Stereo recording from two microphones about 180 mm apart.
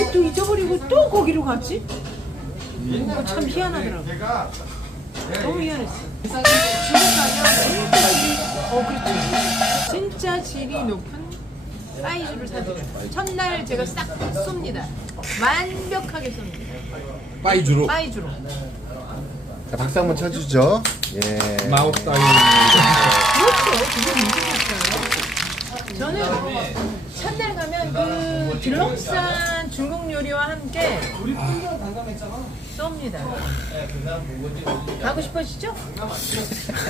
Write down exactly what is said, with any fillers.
또 잊어버리고 또 거기로 갔지? 어, 참 희한하더라고. 너무 희한했어. 중국 가면 진짜 질이, 어 그렇죠. 진짜 질이 높은 사이즈를 사드려요. 첫날 제가 싹 쏩니다. 완벽하게 쏩니다. 빠이주로? 빠이주로. 자, 박수 한번 쳐주죠. 예. 마법 사이즈. 그렇죠. 그게 문제였어요. 저는 첫날 가면 그 들럭산 중국 요리와 함께 쏩니다. 가고 싶으시죠?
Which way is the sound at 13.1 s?
5° left (ahead or behind).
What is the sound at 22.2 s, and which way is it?
Speech, centre (ahead or behind).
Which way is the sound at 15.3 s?
Centre (ahead or behind).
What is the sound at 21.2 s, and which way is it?
Speech, 75° left (ahead or behind).